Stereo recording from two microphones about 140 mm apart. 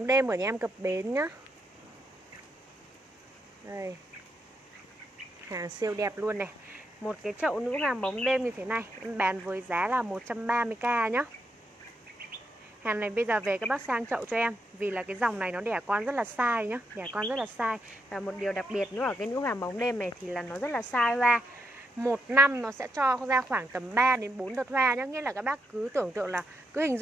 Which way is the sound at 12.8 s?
15° right (ahead or behind).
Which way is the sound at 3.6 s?
20° right (ahead or behind).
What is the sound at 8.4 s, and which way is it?
Speech, 10° right (ahead or behind).